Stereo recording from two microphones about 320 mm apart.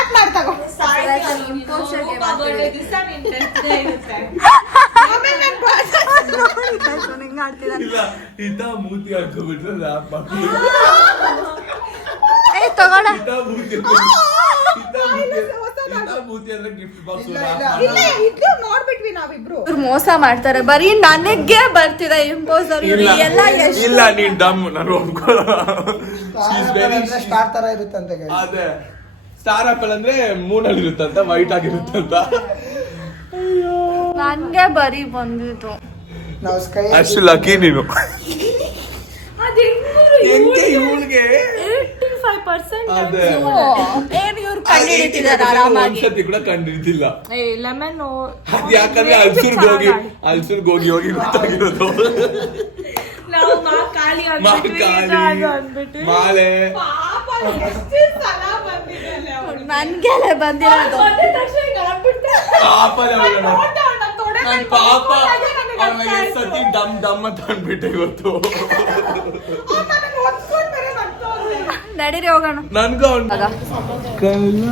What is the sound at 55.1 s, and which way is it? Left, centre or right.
A woman's voice, centre.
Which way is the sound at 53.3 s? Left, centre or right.
Left.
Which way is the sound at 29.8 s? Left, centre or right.
Centre.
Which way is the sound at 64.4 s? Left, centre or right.
Centre.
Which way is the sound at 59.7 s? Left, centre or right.
Centre.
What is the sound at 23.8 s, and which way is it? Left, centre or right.
A man's voice, centre.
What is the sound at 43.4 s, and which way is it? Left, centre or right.
A woman's voice, centre.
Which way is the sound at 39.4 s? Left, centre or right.
Left.